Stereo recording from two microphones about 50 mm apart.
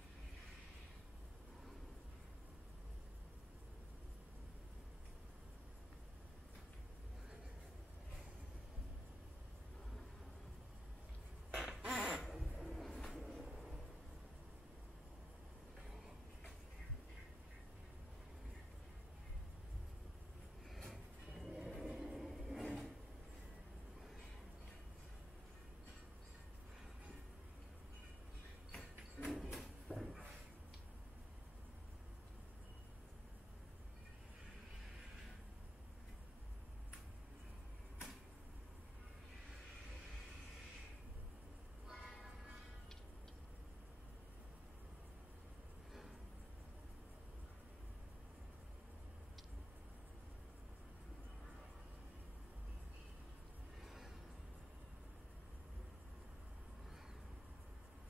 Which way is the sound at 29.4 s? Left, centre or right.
Centre.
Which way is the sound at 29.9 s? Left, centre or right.
Centre.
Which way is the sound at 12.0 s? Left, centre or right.
Right.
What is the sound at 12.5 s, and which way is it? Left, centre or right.
Bird, centre.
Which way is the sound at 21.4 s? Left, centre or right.
Centre.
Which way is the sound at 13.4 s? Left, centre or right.
Centre.